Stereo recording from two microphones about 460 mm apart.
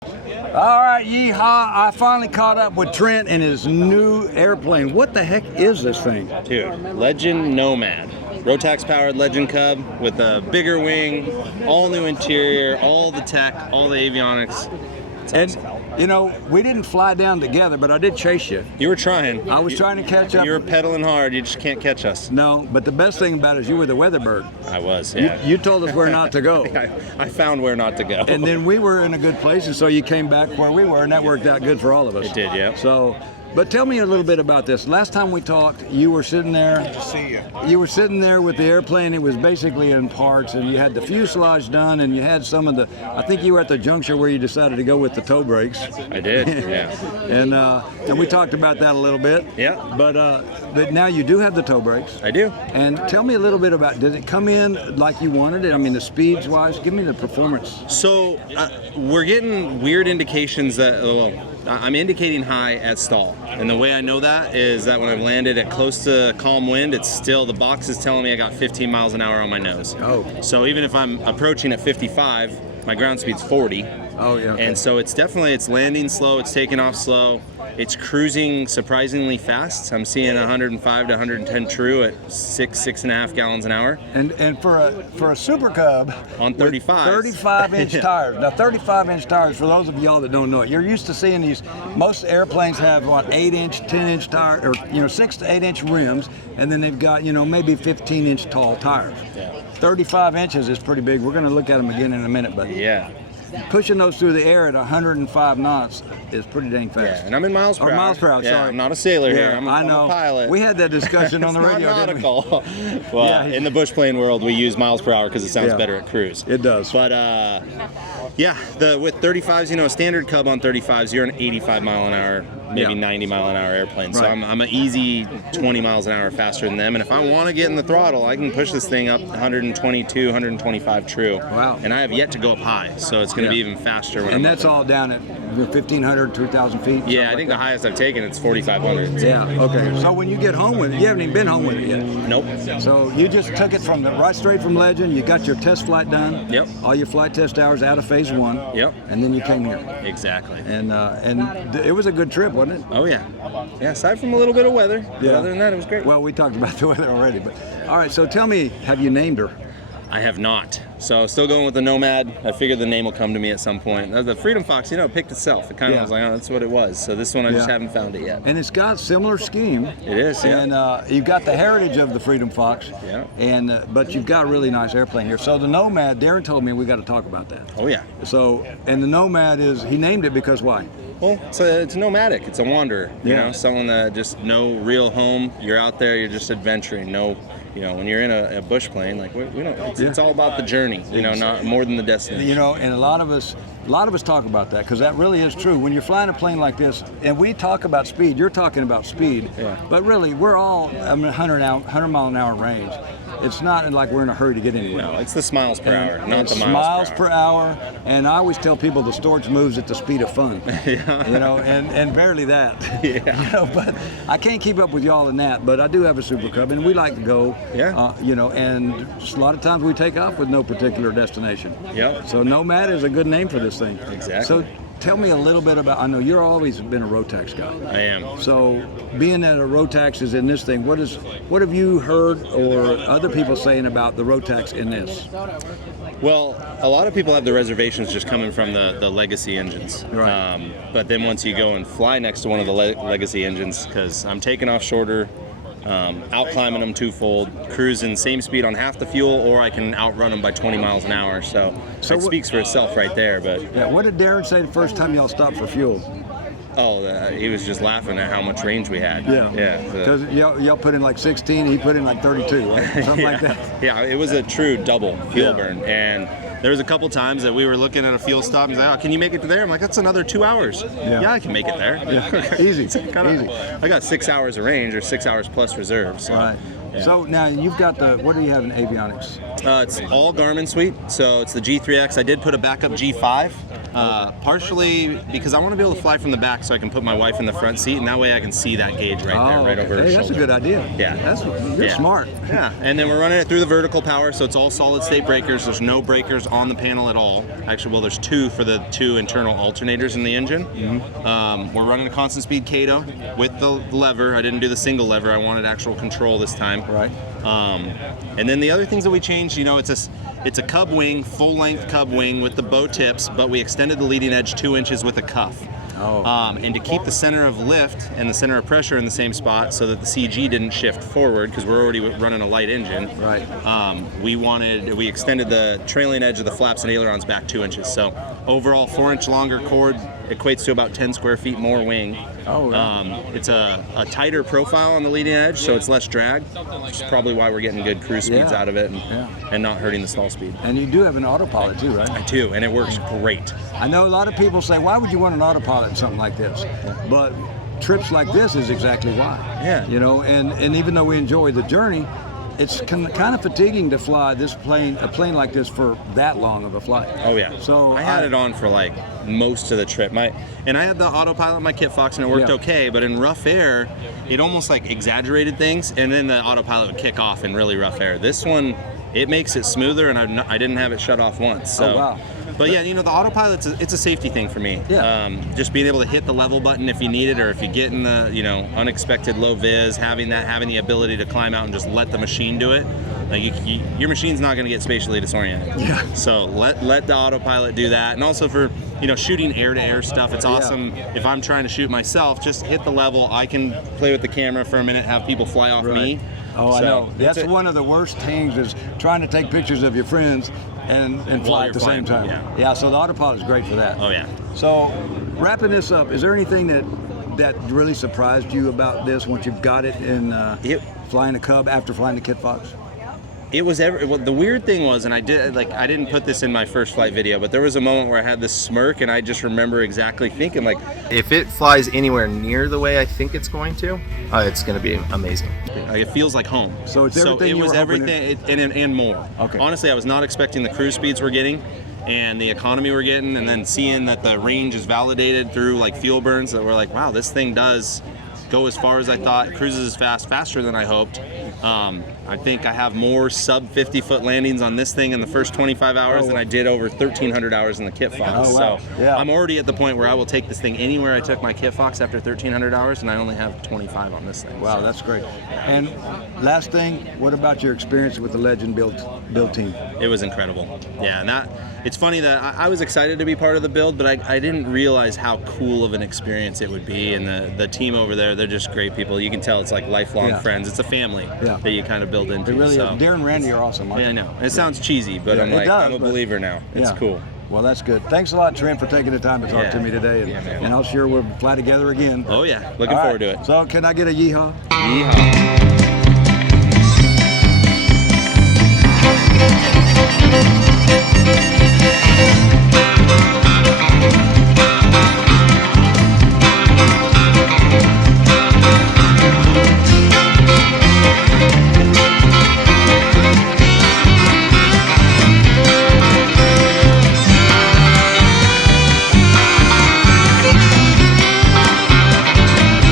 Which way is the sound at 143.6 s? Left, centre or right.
Left.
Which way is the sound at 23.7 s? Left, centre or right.
Left.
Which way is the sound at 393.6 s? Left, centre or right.
Right.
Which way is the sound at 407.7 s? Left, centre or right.
Left.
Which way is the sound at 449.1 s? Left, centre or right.
Right.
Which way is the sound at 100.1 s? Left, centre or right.
Left.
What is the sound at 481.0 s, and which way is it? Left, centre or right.
Speech, left.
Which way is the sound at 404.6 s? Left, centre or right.
Left.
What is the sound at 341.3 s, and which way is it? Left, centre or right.
Speech, left.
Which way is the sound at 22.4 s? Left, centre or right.
Left.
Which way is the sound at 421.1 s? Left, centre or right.
Centre.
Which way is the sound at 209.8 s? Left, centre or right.
Left.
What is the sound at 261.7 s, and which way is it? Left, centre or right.
Speech, left.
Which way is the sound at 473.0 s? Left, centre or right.
Left.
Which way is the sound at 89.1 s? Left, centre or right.
Left.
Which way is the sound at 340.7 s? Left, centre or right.
Left.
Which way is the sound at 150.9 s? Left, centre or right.
Left.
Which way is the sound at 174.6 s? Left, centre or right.
Left.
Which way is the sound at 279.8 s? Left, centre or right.
Right.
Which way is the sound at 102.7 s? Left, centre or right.
Centre.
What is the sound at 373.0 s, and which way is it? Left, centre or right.
Speech, right.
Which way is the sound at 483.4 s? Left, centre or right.
Left.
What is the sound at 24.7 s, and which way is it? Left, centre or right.
Speech, centre.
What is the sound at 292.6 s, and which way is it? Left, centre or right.
Speech, right.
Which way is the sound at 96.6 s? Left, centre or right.
Left.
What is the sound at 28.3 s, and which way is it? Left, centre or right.
Speech, left.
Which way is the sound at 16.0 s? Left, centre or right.
Left.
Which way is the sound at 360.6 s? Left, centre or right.
Right.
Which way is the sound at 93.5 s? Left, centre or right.
Left.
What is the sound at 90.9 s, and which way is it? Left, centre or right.
Speech, left.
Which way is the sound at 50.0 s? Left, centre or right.
Left.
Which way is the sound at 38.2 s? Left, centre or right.
Left.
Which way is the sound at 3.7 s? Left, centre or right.
Left.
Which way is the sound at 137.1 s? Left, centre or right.
Right.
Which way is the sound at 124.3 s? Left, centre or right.
Right.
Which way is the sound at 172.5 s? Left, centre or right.
Left.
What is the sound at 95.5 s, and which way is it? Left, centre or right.
Speech, left.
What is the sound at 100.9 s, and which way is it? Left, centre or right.
Speech, left.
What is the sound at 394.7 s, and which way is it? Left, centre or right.
Speech, right.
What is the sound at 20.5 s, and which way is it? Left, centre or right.
Speech, right.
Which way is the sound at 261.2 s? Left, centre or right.
Left.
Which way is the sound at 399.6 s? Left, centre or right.
Left.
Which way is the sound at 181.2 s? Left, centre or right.
Right.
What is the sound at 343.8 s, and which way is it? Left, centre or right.
Speech, left.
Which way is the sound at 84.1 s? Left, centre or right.
Left.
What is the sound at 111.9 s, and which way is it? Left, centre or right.
Speech, right.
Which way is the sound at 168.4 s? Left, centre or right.
Left.